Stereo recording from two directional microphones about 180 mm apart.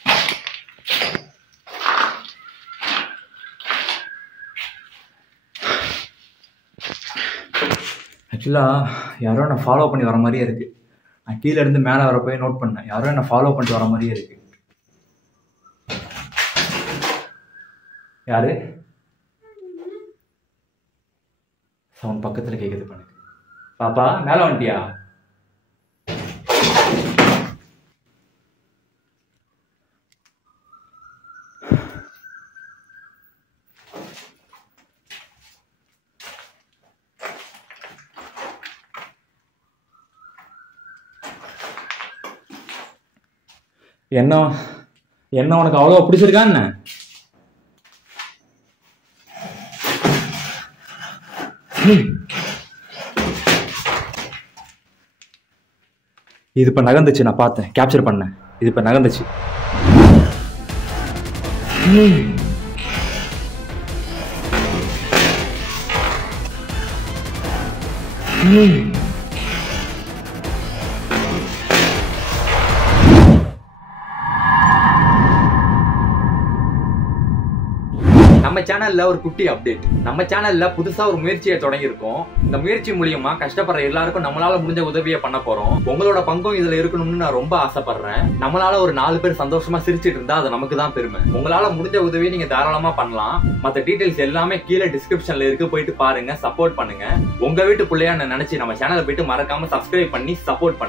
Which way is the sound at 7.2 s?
Centre (ahead or behind).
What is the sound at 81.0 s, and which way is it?
A man's voice, 5° left (ahead or behind).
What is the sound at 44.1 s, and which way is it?
Speech, 15° right (ahead or behind).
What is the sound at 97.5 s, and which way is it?
A man's voice, 5° left (ahead or behind).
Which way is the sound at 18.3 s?
10° left (ahead or behind).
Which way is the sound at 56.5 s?
5° right (ahead or behind).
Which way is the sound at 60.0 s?
Centre (ahead or behind).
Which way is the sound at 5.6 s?
Centre (ahead or behind).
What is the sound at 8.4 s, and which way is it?
A man's voice, 15° left (ahead or behind).